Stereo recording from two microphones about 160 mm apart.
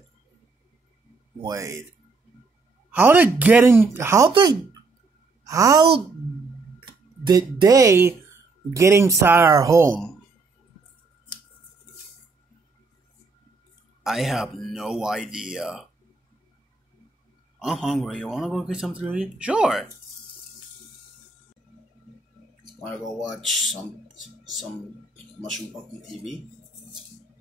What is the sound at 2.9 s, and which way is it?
Speech, 10° right (ahead or behind).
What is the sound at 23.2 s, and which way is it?
A man's voice, centre (ahead or behind).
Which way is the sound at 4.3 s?
25° right (ahead or behind).